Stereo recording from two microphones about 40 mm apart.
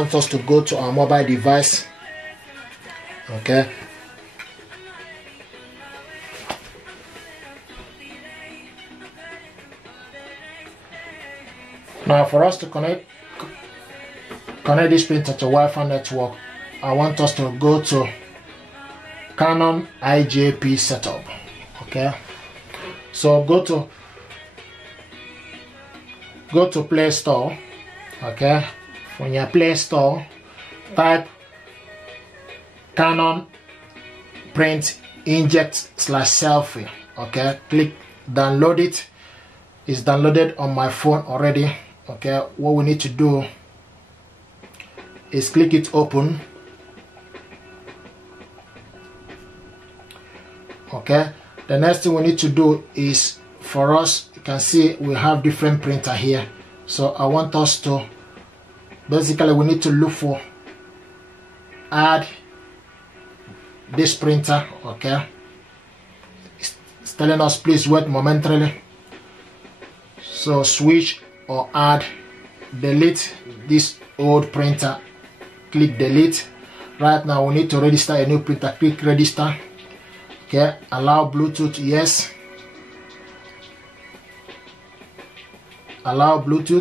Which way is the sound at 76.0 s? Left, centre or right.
Right.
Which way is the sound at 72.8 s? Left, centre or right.
Right.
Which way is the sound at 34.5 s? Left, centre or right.
Right.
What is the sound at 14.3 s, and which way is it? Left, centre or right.
Music, centre.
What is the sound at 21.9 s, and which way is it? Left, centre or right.
Speech, right.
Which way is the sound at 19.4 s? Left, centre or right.
Centre.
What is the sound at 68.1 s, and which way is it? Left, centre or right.
Speech, right.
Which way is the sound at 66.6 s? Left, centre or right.
Right.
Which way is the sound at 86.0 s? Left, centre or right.
Right.